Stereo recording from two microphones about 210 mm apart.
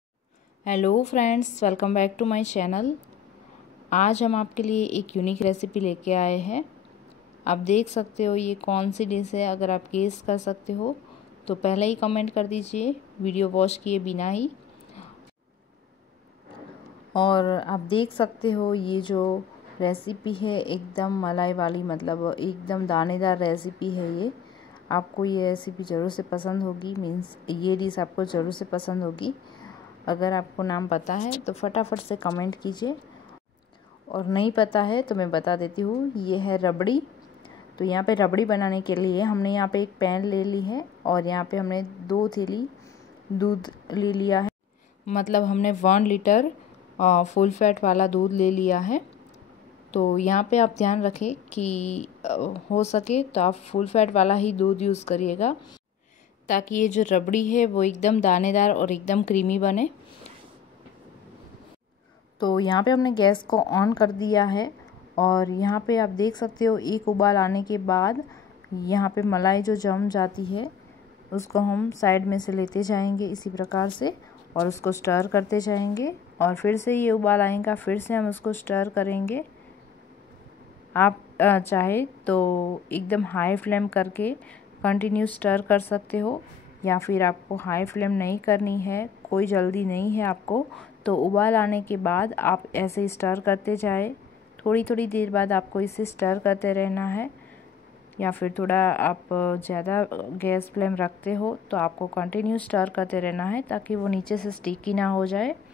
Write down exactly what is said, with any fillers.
Hello friends, welcome back to my channel. आज हम आपके लिए एक यूनिक रेसिपी लेके आए हैं। आप देख सकते हो ये कौन सी डिश है। अगर आप गेस कर सकते हो तो पहले ही कमेंट कर दीजिए, वीडियो वॉच किए बिना ही। और आप देख सकते हो ये जो रेसिपी है एकदम मलाई वाली, मतलब एकदम दानेदार रेसिपी है ये। आपको ये रेसिपी ज़रूर से पसंद होगी, मीन्स ये डिश आपको ज़रूर से पसंद होगी। अगर आपको नाम पता है तो फटाफट से कमेंट कीजिए, और नहीं पता है तो मैं बता देती हूँ। ये है रबड़ी। तो यहाँ पे रबड़ी बनाने के लिए हमने यहाँ पे एक पैन ले ली है, और यहाँ पे हमने दो थैली दूध ले लिया है, मतलब हमने वन लीटर फुल फैट वाला दूध ले लिया है। तो यहाँ पे आप ध्यान रखें कि हो सके तो आप फुल फैट वाला ही दूध यूज़ करिएगा, ताकि ये जो रबड़ी है वो एकदम दानेदार और एकदम क्रीमी बने। तो यहाँ पे हमने गैस को ऑन कर दिया है, और यहाँ पे आप देख सकते हो एक उबाल आने के बाद यहाँ पे मलाई जो जम जाती है उसको हम साइड में से लेते जाएंगे इसी प्रकार से, और उसको स्टर करते जाएंगे। और फिर से ये उबाल आएगा, फिर से हम उसको स्टर करेंगे। आप चाहे तो एकदम हाई फ्लेम करके कंटिन्यू स्टर कर सकते हो, या फिर आपको हाई फ्लेम नहीं करनी है, कोई जल्दी नहीं है आपको, तो उबाल आने के बाद आप ऐसे स्टर करते जाए। थोड़ी थोड़ी देर बाद आपको इसे स्टर करते रहना है, या फिर थोड़ा आप ज़्यादा गैस फ्लेम रखते हो तो आपको कंटिन्यू स्टर करते रहना है, ताकि वो नीचे से स्टिकी ना हो जाए।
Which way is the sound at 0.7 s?
35° left (ahead or behind).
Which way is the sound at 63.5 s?
20° left (ahead or behind).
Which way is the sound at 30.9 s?
35° left (ahead or behind).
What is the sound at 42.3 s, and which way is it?
Speech, 20° left (ahead or behind).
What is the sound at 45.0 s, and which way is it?
A woman's voice, 35° left (ahead or behind).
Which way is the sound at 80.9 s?
10° left (ahead or behind).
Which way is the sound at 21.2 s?
25° left (ahead or behind).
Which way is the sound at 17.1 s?
25° left (ahead or behind).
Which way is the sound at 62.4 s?
20° left (ahead or behind).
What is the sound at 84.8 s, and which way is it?
A woman's voice, 5° left (ahead or behind).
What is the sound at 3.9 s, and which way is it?
A woman's voice, 35° left (ahead or behind).